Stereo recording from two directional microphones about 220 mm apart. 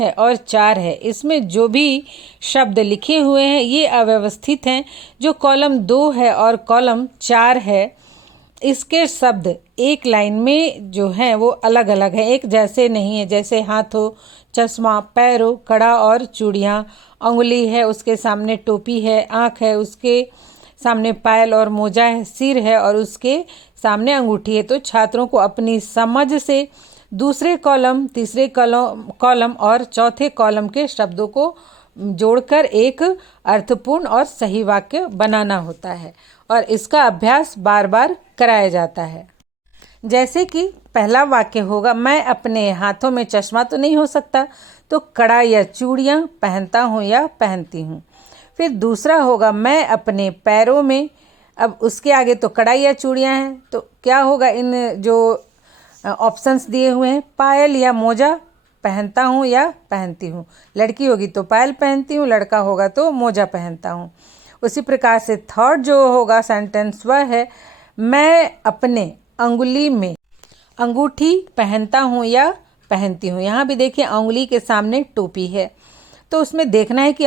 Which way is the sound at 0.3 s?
25° right (ahead or behind).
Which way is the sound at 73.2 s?
20° right (ahead or behind).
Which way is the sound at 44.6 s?
15° right (ahead or behind).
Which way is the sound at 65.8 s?
10° right (ahead or behind).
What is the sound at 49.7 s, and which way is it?
Speech, centre (ahead or behind).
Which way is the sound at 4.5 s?
25° right (ahead or behind).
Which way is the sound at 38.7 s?
Centre (ahead or behind).